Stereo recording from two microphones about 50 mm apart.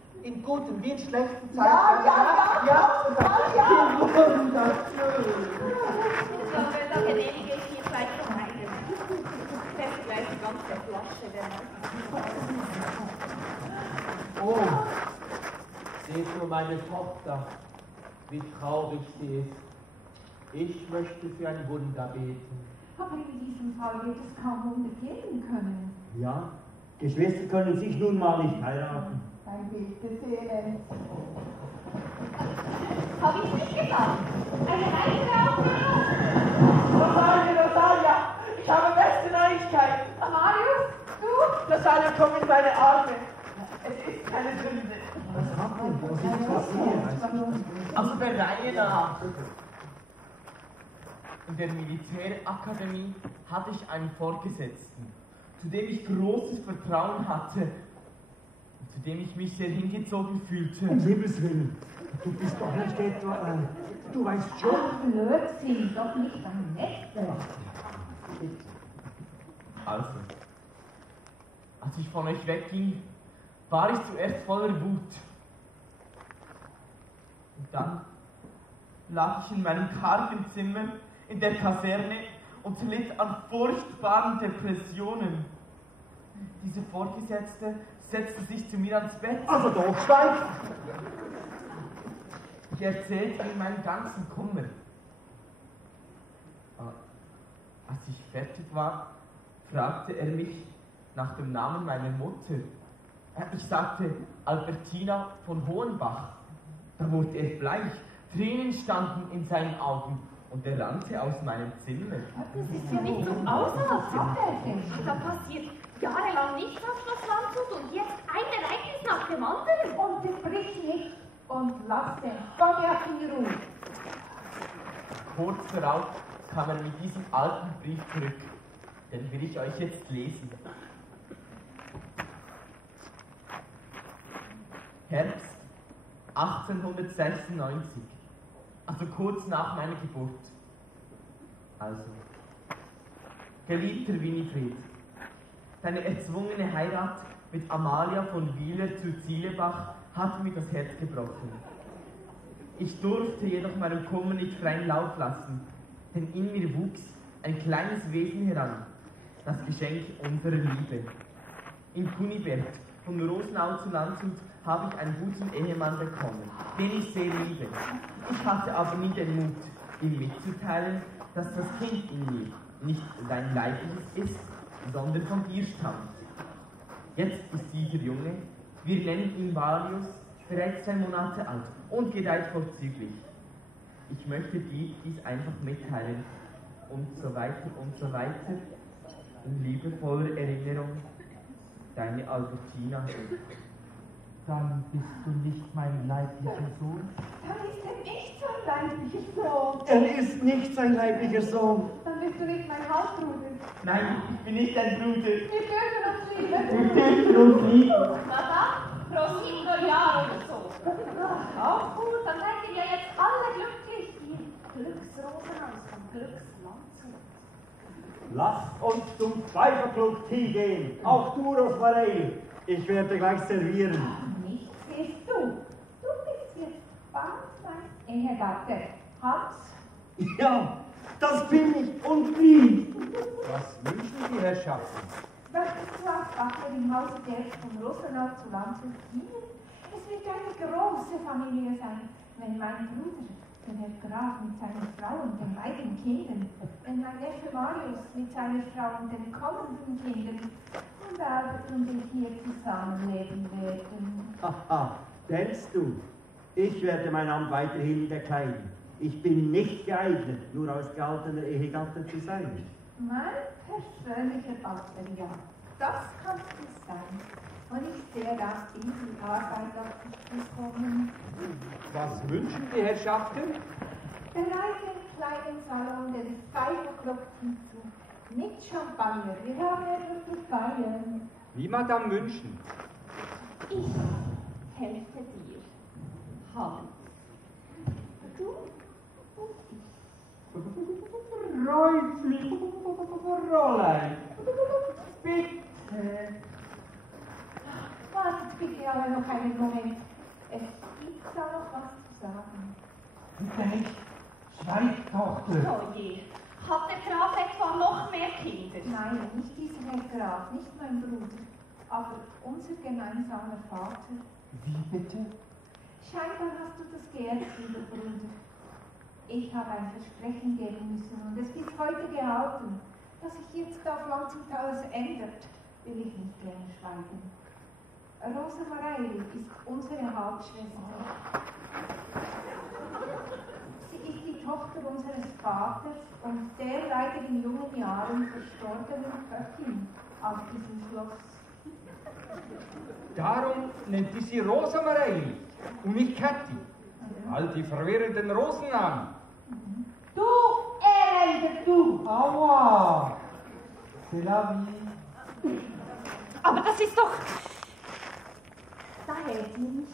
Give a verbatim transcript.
In guten wie in schlechten Zeiten. Ja, ja, ja. Ja, und das ist ja wunderschön. So, dann erledige ich hier gleich noch einen. Ich teste gleich die ganze Flasche. Oh, seht nur meine Tochter, wie traurig sie ist. Ich möchte für ein Wunder beten. Aber in diesem Fall wird es kaum Wunder geben können. Ja, Geschwister können sich nun mal nicht heiraten. Ein Bitte sehr. Habe ich nicht gesagt? Eine Heiratung? Rosalia, Rosalia, ich habe beste Neuigkeiten. Marius, du? Rosalia, komm in meine Arme. Es ist keine Sünde. Was hat denn? Was ist passiert? Also der Reihe nach. In der Militärakademie hatte ich einen Vorgesetzten, zu dem ich großes Vertrauen hatte und zu dem ich mich sehr hingezogen fühlte. Um Himmels Willen, du bist doch nicht etwa, äh, du weißt schon. Ach, Blödsinn, doch nicht ein Neffe. Also, als ich von euch wegging, war ich zuerst voller Wut. Und dann lag ich in meinem kargen Zimmer in der Kaserne und litt an furchtbaren Depressionen. Diese Vorgesetzte setzte sich zu mir ans Bett. Also doch, schweig! Ich erzählte ihm meinen ganzen Kummer. Als ich fertig war, fragte er mich nach dem Namen meiner Mutter. Ich sagte Albertina von Hohenbach. Da wurde er bleich, Tränen standen in seinen Augen. Und er rannte aus meinem Zimmer. Das ist ja nicht so aus, was hat er denn? Da passiert jahrelang nichts auf das Landshut und jetzt ein Ereignis nach dem anderen. Unterbrich nicht und lass den Vorwärts in Ruhe. Kurz darauf kam er mit diesem alten Brief zurück. Den will ich euch jetzt lesen. Herbst achtzehnhundertsechsundneunzig. Also kurz nach meiner Geburt. Also, geliebter Winifred, deine erzwungene Heirat mit Amalia von Wieler zu Zielebach hat mir das Herz gebrochen. Ich durfte jedoch meinem Kummer nicht freien Lauf lassen, denn in mir wuchs ein kleines Wesen heran, das Geschenk unserer Liebe. In Kunibert von Rosenau zu Landshut habe ich einen guten Ehemann bekommen, den ich sehr liebe. Ich hatte aber nie den Mut, ihm mitzuteilen, dass das Kind in mir nicht sein leibliches ist, sondern von dir stammt. Jetzt ist dieser Junge, wir nennen ihn Marius, bereits zwei Monate alt und gedeiht vorzüglich. Ich möchte dies einfach mitteilen und so weiter und so weiter. In liebevoller Erinnerung, deine Albertina. Dann bist du nicht mein leiblicher Sohn? Dann ist er nicht sein leiblicher Sohn. Er ist nicht sein leiblicher Sohn. Dann bist du nicht mein Halbbruder. Nein, ich bin nicht dein Bruder. Wir dürfen uns lieben. Wir dürfen uns lieben. Na dann, pro sieben Jahre oder so. Das ist auch gut, dann seid ihr ja jetzt alle glücklich. Die Glücksrosenhaus vom Glückslandshut. Lasst uns zum Weiberclub Tee gehen. Auch du, Rosmarie. Ich werde gleich servieren. Ach, nichts gehst du. Du bist jetzt ganz mein Ehegatte. Hans? Ja, das bin ich. Und wie? Was wünschen die Herrschaften? Das ist so als Butler im Hause der von Rosenau zu Landshut dienen. Es wird eine große Familie sein, wenn mein Bruder, der Herr Graf mit seiner Frau und den beiden Kindern, wenn mein Neffe Marius mit seiner Frau und den kommenden Kindern und Albert und ich hier zusammenleben werden. Haha, denkst du, ich werde mein Amt weiterhin bekleiden. Ich bin nicht geeignet, nur als gealtener Ehegatte zu sein. Mein persönlicher Butler, ja, das kannst du sein. Und ich sehe, dass diese Arbeit auf dich bekommen. Was wünschen die Herrschaften? Bereite im kleinen Salon den Weiberclub-Titel mit Champagner. Wir haben etwas zu feiern. Wie Madame wünschen. Ich helfe dir, Hans. Du und ich. Freut mich, Fräulein. Bitte. Wartet bitte aber noch einen Moment. Es gibt da noch was zu sagen. Bitte nicht. Schweig, Tochter. Oh je. Hat der Graf etwa noch mehr Kinder? Nein, nicht dieser Herr Graf, nicht mein Bruder, aber unser gemeinsamer Vater. Wie bitte? Scheinbar hast du das geehrt, lieber Bruder. Ich habe ein Versprechen geben müssen und es bis heute gehalten. Dass sich jetzt auf Landshut alles ändert, will ich nicht gerne schweigen. Rosemarie ist unsere Hauptschwester. Sie ist die Tochter unseres Vaters und der leider in jungen Jahren verstorbenen Köchin auf diesem Schloss. Darum nennt ich sie Rosemarie und nicht Kathi. Mhm. All die verwirrenden Rosennamen. Mhm. Du, Elender, du! Aua! C'est la vie. Aber das ist doch... Da hält sie nicht.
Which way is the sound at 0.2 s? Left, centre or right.
Right.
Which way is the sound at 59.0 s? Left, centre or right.
Right.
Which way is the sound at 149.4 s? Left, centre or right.
Right.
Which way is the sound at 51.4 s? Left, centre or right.
Right.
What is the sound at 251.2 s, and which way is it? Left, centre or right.
A woman's voice, right.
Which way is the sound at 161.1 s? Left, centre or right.
Left.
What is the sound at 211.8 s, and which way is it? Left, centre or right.
A man's voice, right.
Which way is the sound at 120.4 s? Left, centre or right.
Right.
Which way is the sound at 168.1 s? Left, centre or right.
Right.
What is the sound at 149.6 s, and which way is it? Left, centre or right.
A man's voice, right.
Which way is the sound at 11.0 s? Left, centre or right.
Right.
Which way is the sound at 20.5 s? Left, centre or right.
Right.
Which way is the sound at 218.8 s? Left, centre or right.
Right.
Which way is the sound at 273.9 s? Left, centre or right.
Right.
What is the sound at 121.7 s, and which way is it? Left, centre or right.
A woman's voice, right.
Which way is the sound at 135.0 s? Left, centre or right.
Right.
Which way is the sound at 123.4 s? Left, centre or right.
Left.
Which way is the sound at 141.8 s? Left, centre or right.
Right.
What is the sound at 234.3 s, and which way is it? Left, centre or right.
A man's voice, right.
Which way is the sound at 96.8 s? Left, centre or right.
Right.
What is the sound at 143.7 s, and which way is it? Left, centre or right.
A man's voice, right.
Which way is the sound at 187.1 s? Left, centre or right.
Right.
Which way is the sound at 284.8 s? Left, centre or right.
Right.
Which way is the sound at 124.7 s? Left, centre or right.
Left.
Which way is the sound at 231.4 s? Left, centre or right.
Centre.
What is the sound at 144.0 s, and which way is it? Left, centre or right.
A man's voice, right.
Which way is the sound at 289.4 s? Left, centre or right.
Right.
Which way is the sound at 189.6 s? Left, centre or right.
Right.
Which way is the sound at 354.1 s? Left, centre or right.
Right.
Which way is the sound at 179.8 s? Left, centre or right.
Right.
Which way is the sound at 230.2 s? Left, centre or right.
Centre.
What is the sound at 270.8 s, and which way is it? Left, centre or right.
A man's voice, right.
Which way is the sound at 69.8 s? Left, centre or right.
Right.